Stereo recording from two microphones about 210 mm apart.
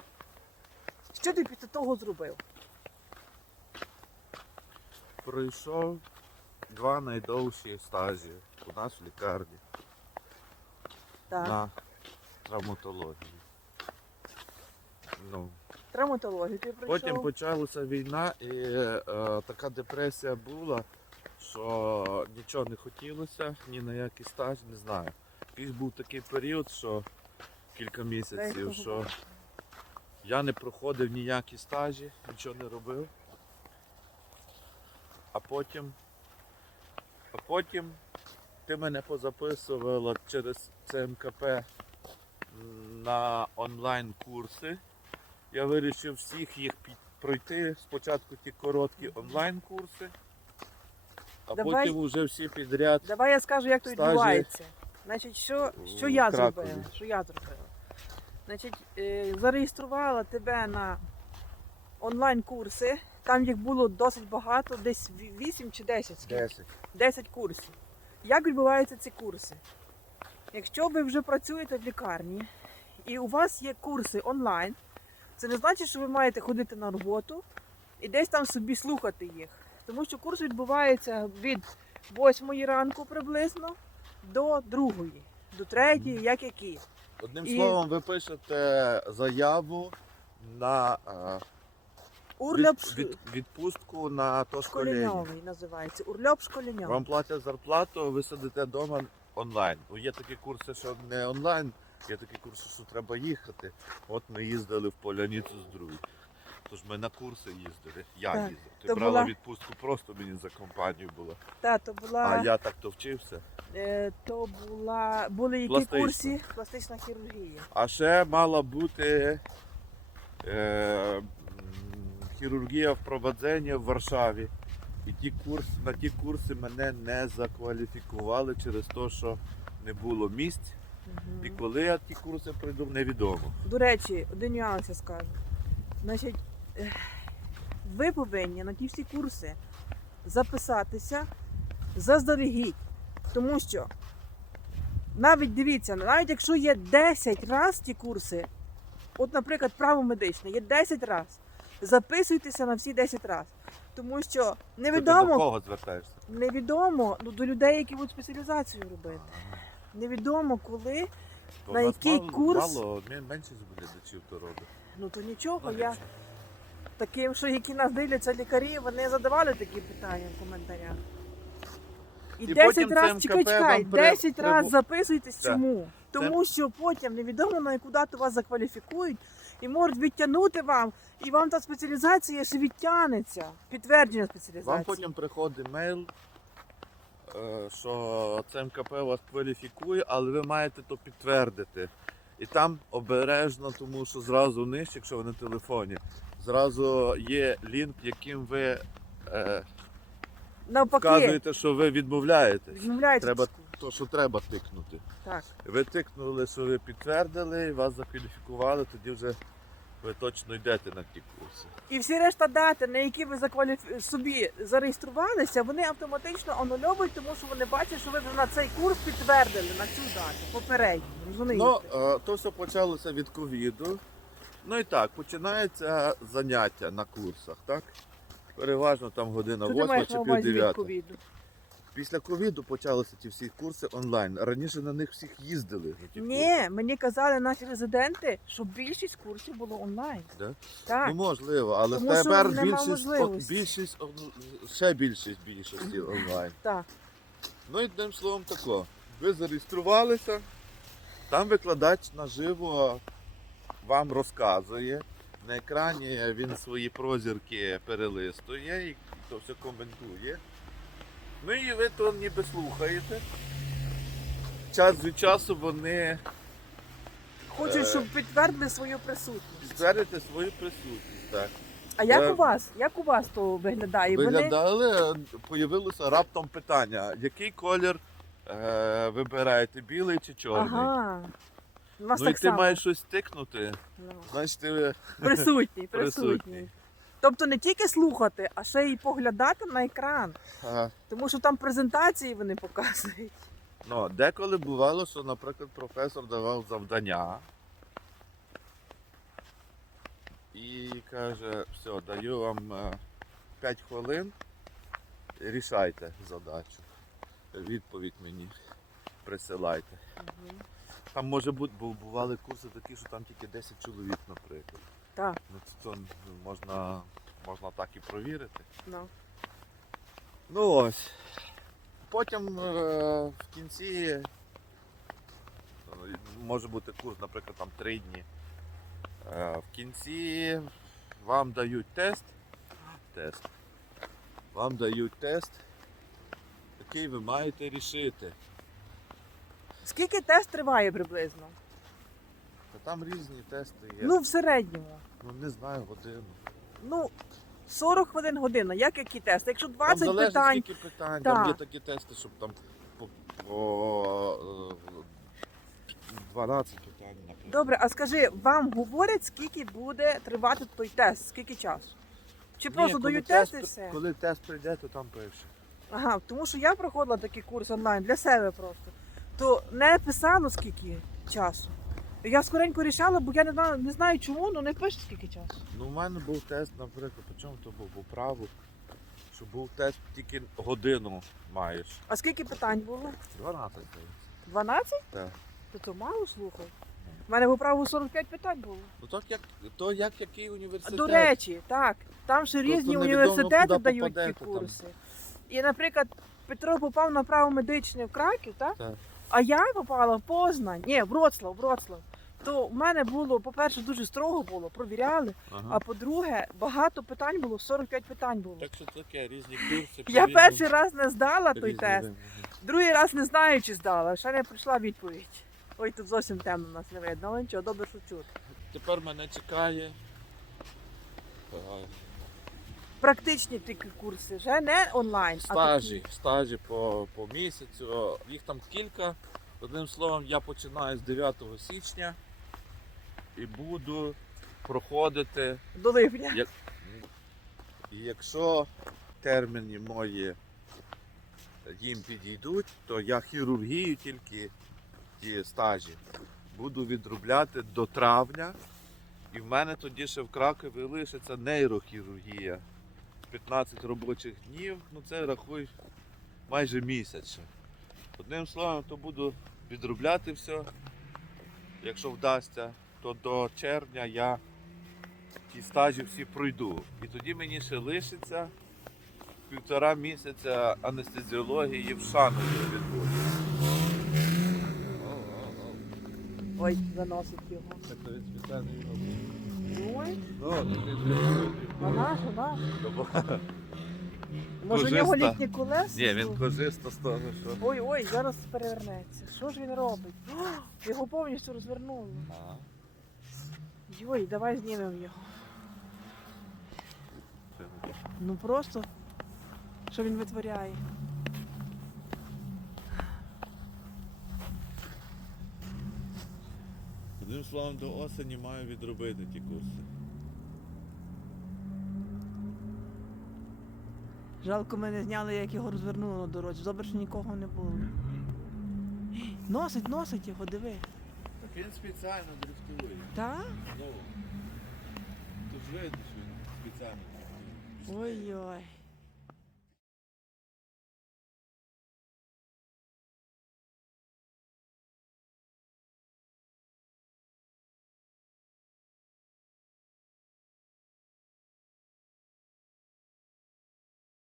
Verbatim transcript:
Що ти після того зробив? Пройшов два найдовші стажі у нас в лікарні. Так. На травматології. Ну. Травматологію ти пройшов? Потім почалася війна і е, така депресія була, що нічого не хотілося, ні на який стаж, не знаю. Якийсь був такий період, що кілька місяців, що я не проходив ніякі стажі, нічого не робив. А потім, а потім ти мене позаписувала через Це Ем Ка Пе на онлайн-курси. Я вирішив всіх їх пройти. Спочатку ті короткі онлайн-курси, а давай, потім вже всі підряд. Давай я скажу, як це відбувається. Значить, що, що я зробила? Що я зробила? Значить, е, зареєструвала тебе на онлайн-курси. Там їх було досить багато, десь вісім чи десять. десять. десять курсів. Як відбуваються ці курси? Якщо ви вже працюєте в лікарні і у вас є курси онлайн, це не значить, що ви маєте ходити на роботу і десь там собі слухати їх. Тому що курс відбувається від восьмої ранку приблизно до другої, до третьої, як які. Одним і... словом, ви пишете заяву на Урльоп... від, від, відпустку на то школіння. Школіньовий називається, Урльоп школіньовий. Вам платять зарплату, ви сидите вдома онлайн. Є такі курси, що не онлайн, є такі курси, що треба їхати. От ми їздили в Поляницю з другом. Тож ми на курси їздили, я так, їздив. Ти брала була... відпустку, просто мені за компанію була. Так, то була... А я так то вчився. Е, то була... були які Пластична. курси? Пластична хірургія. А ще мала бути е, хірургія впровадження в Варшаві. І ті курси, на ті курси мене не закваліфікували через те, що не було місць. Угу. І коли я ті курси пройду, невідомо. До речі, один нюанс я скажу. Значить, ви повинні на ті всі курси записатися заздалегідь. Тому що, навіть дивіться, навіть якщо є десять разів ті курси, от, наприклад, право медичне, є десять разів, записуйтеся на всі десять разів. Тому що невідомо, ти до кого звертаєшся? Невідомо, ну, до людей, які будуть спеціалізацію робити. Невідомо, коли, то на який мало, курс... Мало, менше глядачів то робить. Ну то нічого, я таким, що які нас дивляться лікарі, вони задавали такі питання в коментарях. І, і десять разів, чекай, чекай, десять при... разів записуйтесь так. Чому? Тому Це... що потім невідомо, на яку дату вас закваліфікують і можуть відтягнути вам, і вам та спеціалізація ще відтягнеться, підтвердження спеціалізації. Вам потім приходить мейл, що Це Ем Ка Пе вас кваліфікує, але ви маєте то підтвердити. І там обережно, тому що зразу нижче, якщо ви на телефоні, зразу є лінк, яким ви е, вказуєте, що ви відмовляєтесь. Треба то, що треба тикнути. Так. Ви тикнули, що ви підтвердили, і вас закваліфікували, тоді вже ви точно йдете на ті курси. І всі решта дати, на які ви закваліф... собі зареєструвалися, вони автоматично анульовують, тому що вони бачать, що ви вже на цей курс підтвердили, на цю дату, попередню. Ну, то все почалося від ковіду. Ну і так, починається заняття на курсах, так? Переважно там година восьма чи пів дев'ята. Після ковіду почалися ті всі курси онлайн. Раніше на них всіх їздили. Ні, мені казали наші резиденти, що більшість курсів було онлайн. Да? Так. Ну можливо, але тому тепер більшість, от, більшість, ще більшість більшості онлайн. Так. Ну і одним словом тако. Ви зареєструвалися, там викладач наживо вам розказує. На екрані він свої прозірки перелистує і то все коментує. Ну і ви то ніби слухаєте. Час від часу вони хочуть, щоб підтвердили свою присутність. Підтвердити свою присутність, так. А як е... у вас? Як у вас то виглядає? Виглядали, вони... появилося раптом питання, який колір е, вибираєте, білий чи чорний? Ага. Ну і ти само. маєш щось тикнути, no. значить ти присутній, присутній. Тобто не тільки слухати, а ще й поглядати на екран. Ага. Тому що там презентації вони показують. Ну, деколи бувало, що, наприклад, професор давав завдання. І каже, все, даю вам п'ять хвилин, рішайте задачу. Відповідь мені присилайте. Угу. Там може бути, бо бували курси такі, що там тільки десять чоловік, наприклад. Так. Ну, це можна, можна так і провірити. No. Ну ось. Потім е, в кінці може бути курс, наприклад, там три дні. Е, в кінці вам дають тест. Тест. Вам дають тест, який ви маєте рішити. Скільки тест триває приблизно? Та там різні тести є. Ну, в середньому. Ну, не знаю, годину. Ну, сорок хвилин година. Як які тести? Якщо двадцять там залежить, питань... скільки питань. Так. Там є такі тести, щоб там по, по дванадцять питань, наприклад. Добре, а скажи, вам говорять, скільки буде тривати той тест? Скільки часу? Чи Ні, просто дають тест і все? Коли тест прийде, то там пише. Ага, тому що я проходила такий курс онлайн для себе просто. То не писало скільки часу. Я скоренько рішала, бо я не знаю, не знаю чому, але не пише скільки часу. Ну, у мене був тест, наприклад, по чому то був? По праву, що був тест тільки годину маєш. А скільки питань було? дванадцять. дванадцять? Так. То то мало, слухай. У мене по праву сорок п'ять питань було. Ну так як, то як який університет? До речі, так. Там ще різні тобто, університети дають ті курси. Там. І, наприклад, Петро попав на право медичне в Краків, так? Так. А я попала в Познань, ні, в Вроцлав, Вроцлав. То в мене було, по-перше, дуже строго було, провіряли, ага. А по-друге, багато питань було, сорок п'ять питань було. Так що таке, різні курси. Я різні... перший раз не здала той тест, різні. Другий раз не знаю, чи здала, ще не прийшла відповідь. Ой, тут зовсім темно нас не видно, але нічого, добре, що чути. Тепер мене чекає... Практичні тільки курси, вже не онлайн, стажі, а такі. Стажі по, по місяцю, їх там кілька. Одним словом, я починаю з дев'ятого січня і буду проходити до липня. Як, якщо терміни мої їм підійдуть, то я хірургію тільки ті стажі буду відробляти до травня. І в мене тоді ще в Кракові лишиться нейрохірургія. п'ятнадцять робочих днів, ну це рахуй майже місяць. Одним словом, то буду відробляти все, якщо вдасться, то до червня я ті стажі всі пройду. І тоді мені ще лишиться півтора місяця анестезіології в Шанові відбудеться. Ой, заносить його. Це то від спеціальної роботи. Ой? Вона ж, вона. Може, у нього літні колеса? Ні, він кожиста з того, що... Ой, ой, зараз перевернеться. Що ж він робить? О, його повністю розвернуло. Ага. Йой, давай знімемо його. Ну просто, що він витворяє. Одним словом, до осені маю відробити ті курси. Жалко, ми не зняли, як його розвернуло на дорозі. Добре, що нікого не було. Носить, носить його, диви. Так він спеціально дрифтує. Так? Ну, ти ж видиш, він спеціально дрифтує. Ой-ой.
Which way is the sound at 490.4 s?
15° right (ahead or behind).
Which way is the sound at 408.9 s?
35° right (ahead or behind).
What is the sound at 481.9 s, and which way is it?
Speech, 10° left (ahead or behind).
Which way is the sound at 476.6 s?
15° left (ahead or behind).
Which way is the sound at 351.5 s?
20° right (ahead or behind).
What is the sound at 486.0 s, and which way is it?
Speech, centre (ahead or behind).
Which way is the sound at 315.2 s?
10° left (ahead or behind).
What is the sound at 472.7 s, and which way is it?
Vehicle, 10° right (ahead or behind).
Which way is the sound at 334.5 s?
15° right (ahead or behind).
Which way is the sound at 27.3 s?
Centre (ahead or behind).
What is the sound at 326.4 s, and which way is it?
Speech, 10° right (ahead or behind).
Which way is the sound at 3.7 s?
5° left (ahead or behind).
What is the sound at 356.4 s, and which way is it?
Speech, 15° right (ahead or behind).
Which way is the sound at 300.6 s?
20° right (ahead or behind).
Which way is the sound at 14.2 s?
10° right (ahead or behind).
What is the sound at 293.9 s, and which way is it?
Speech, 15° right (ahead or behind).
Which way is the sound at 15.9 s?
15° right (ahead or behind).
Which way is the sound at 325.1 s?
Centre (ahead or behind).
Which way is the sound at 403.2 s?
10° left (ahead or behind).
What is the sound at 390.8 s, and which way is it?
Speech, 10° left (ahead or behind).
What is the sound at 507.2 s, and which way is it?
Speech, 35° left (ahead or behind).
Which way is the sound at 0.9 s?
15° right (ahead or behind).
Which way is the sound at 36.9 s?
5° left (ahead or behind).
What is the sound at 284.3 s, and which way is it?
Speech, 15° right (ahead or behind).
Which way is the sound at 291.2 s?
15° left (ahead or behind).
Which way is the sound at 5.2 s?
15° left (ahead or behind).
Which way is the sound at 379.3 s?
15° right (ahead or behind).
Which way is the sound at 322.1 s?
15° right (ahead or behind).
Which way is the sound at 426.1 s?
20° right (ahead or behind).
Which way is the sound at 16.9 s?
10° left (ahead or behind).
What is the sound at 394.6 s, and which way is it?
Speech, 10° left (ahead or behind).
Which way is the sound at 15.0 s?
Centre (ahead or behind).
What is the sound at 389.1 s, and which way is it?
Speech, 20° right (ahead or behind).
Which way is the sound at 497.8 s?
5° right (ahead or behind).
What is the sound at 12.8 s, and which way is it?
Speech, 20° left (ahead or behind).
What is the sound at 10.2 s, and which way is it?
Walk, 10° right (ahead or behind).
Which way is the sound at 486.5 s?
15° right (ahead or behind).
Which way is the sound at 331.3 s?
5° right (ahead or behind).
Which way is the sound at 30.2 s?
5° left (ahead or behind).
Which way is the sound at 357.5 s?
10° left (ahead or behind).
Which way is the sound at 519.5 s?
Centre (ahead or behind).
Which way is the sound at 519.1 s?
Centre (ahead or behind).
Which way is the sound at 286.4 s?
5° right (ahead or behind).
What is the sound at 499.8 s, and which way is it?
Speech, 5° right (ahead or behind).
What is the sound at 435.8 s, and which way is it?
Speech, 15° left (ahead or behind).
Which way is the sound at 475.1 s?
55° right (ahead or behind).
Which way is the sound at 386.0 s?
10° left (ahead or behind).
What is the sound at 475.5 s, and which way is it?
Vehicle, 55° right (ahead or behind).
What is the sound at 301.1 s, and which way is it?
Speech, 10° right (ahead or behind).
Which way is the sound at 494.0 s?
5° right (ahead or behind).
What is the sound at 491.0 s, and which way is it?
Speech, 10° left (ahead or behind).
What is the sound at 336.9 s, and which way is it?
Speech, 20° right (ahead or behind).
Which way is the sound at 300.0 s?
Centre (ahead or behind).